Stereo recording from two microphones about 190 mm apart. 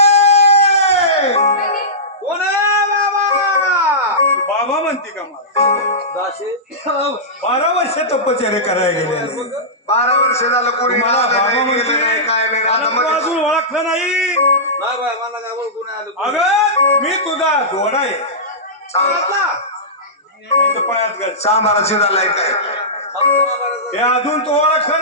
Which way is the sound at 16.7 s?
35° left (ahead or behind).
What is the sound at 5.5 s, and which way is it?
Speech, 35° left (ahead or behind).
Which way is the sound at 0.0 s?
35° left (ahead or behind).